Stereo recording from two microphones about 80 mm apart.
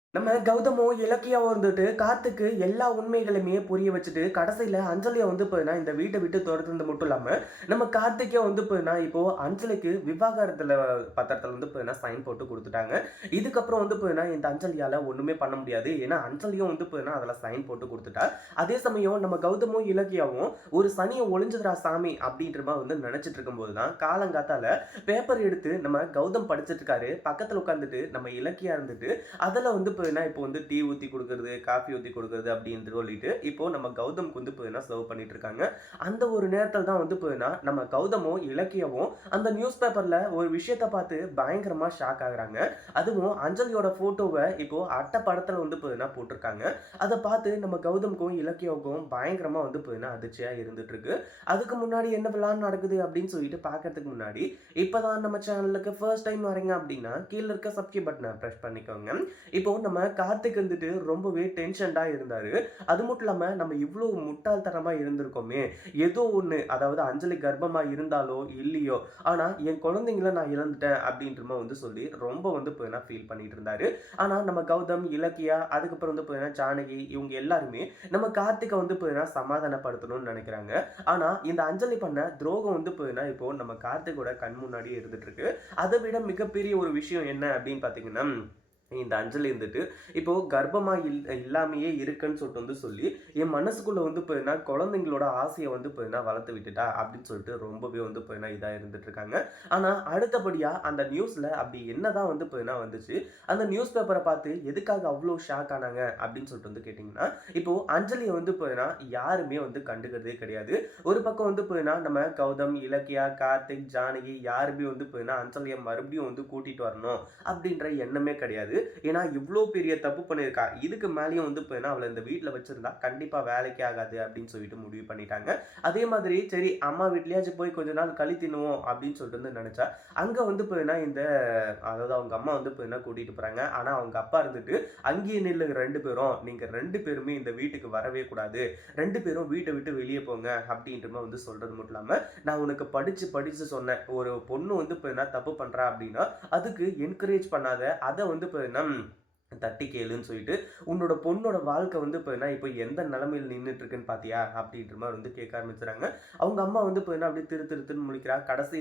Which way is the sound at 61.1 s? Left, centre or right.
Centre.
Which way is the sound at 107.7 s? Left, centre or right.
Centre.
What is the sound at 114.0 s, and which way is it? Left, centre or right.
Speech, right.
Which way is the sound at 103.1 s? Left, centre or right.
Right.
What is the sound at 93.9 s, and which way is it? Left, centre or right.
A man's voice, right.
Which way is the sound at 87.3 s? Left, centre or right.
Right.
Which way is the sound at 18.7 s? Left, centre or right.
Right.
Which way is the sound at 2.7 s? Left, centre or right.
Centre.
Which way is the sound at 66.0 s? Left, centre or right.
Centre.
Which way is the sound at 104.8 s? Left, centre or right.
Centre.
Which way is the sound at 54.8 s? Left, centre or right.
Centre.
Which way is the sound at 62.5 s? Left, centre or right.
Right.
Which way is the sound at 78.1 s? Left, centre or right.
Centre.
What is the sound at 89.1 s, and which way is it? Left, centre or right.
Speech, centre.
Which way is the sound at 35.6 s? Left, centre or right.
Centre.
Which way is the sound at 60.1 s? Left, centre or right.
Right.